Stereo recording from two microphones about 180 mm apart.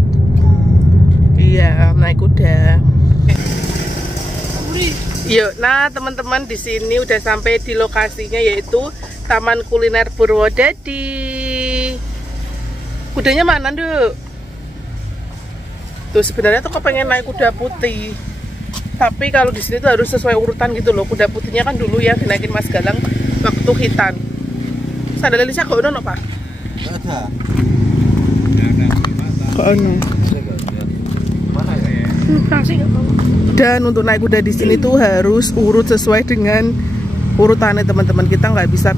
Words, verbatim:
Iya, naik kuda. Yuk, nah teman-teman di sini udah sampai di lokasinya, yaitu Taman Kuliner Purwodadi. Kudanya mana, Duk? Tuh sebenarnya tuh kepengen naik kuda putih. Tapi kalau di sini tuh harus sesuai urutan gitu loh. Kuda putihnya kan dulu ya dinaikin Mas Galang waktu hitan. Sandal Lisa kok ono, Pak? Enggak ada. Kok ono? Mana ya? Dan untuk naik kuda di sini tuh harus urut sesuai dengan urutannya teman-teman. Kita nggak bisa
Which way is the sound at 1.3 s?
20° left (ahead or behind).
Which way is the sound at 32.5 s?
10° right (ahead or behind).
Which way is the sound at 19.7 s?
10° left (ahead or behind).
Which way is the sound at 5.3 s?
5° left (ahead or behind).